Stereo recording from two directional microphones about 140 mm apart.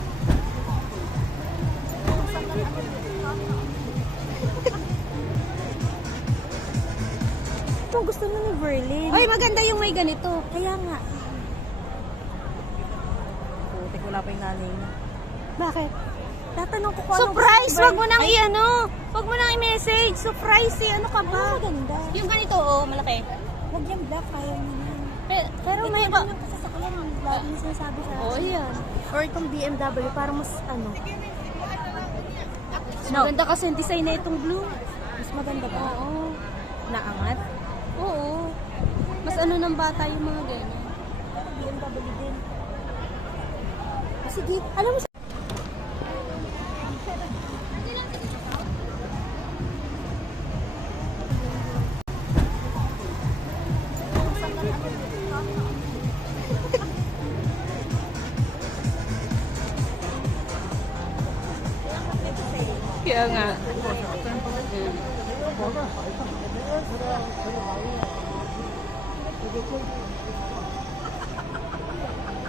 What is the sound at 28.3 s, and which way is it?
A woman's voice, 25° right (ahead or behind).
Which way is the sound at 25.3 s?
30° right (ahead or behind).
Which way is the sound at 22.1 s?
30° right (ahead or behind).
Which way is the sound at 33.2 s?
30° right (ahead or behind).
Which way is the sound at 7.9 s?
20° right (ahead or behind).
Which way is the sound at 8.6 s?
15° right (ahead or behind).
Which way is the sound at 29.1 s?
5° right (ahead or behind).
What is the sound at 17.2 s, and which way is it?
Speech, 25° right (ahead or behind).